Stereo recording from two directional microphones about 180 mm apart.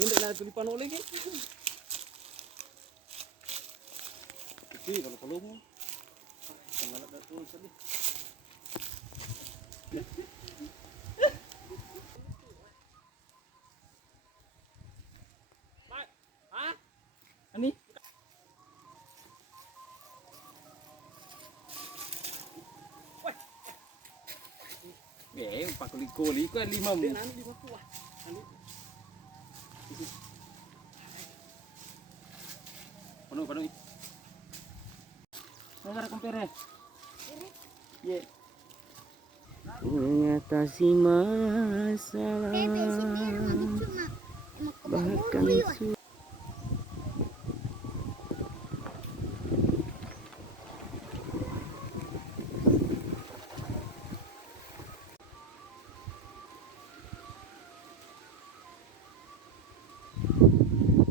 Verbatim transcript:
Hindi na tulipan ulit eh. Ito, kalau palong mo. Pangalat na ito sabi. Ha? Ani? Eh, pakuli-kuli ko lima mo. Ano lima ko ah. Ano? Pano pano. Nagara kumpere. Ye. Mengatasi masalah. Bahkan su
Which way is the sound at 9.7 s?
20° right (ahead or behind).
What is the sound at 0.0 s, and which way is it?
Crumpling, 25° right (ahead or behind).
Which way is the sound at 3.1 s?
35° right (ahead or behind).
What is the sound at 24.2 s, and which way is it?
Music, 60° right (ahead or behind).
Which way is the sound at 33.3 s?
25° left (ahead or behind).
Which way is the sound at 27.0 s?
50° right (ahead or behind).